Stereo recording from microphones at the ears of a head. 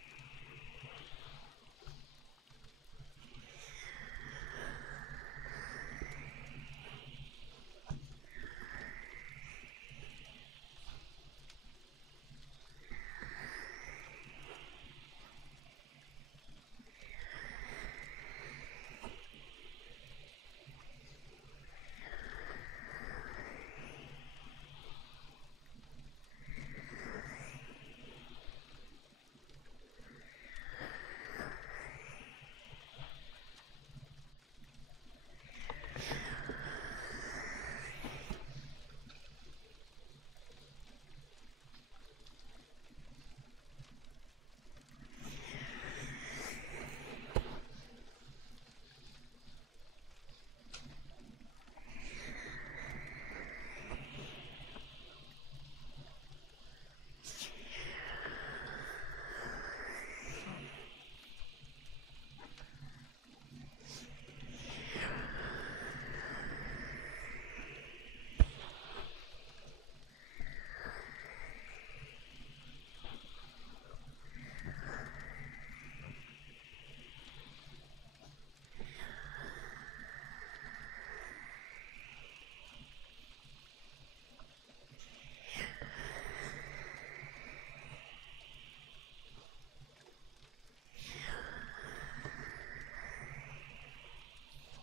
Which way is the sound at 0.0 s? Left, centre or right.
Left.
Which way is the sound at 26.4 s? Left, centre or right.
Left.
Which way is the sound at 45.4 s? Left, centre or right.
Left.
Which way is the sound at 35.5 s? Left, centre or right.
Left.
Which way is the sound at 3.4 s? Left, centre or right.
Right.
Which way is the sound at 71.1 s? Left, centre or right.
Left.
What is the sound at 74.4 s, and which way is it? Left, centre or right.
Horse, left.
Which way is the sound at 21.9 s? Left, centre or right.
Left.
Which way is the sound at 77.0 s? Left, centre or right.
Left.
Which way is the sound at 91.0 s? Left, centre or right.
Right.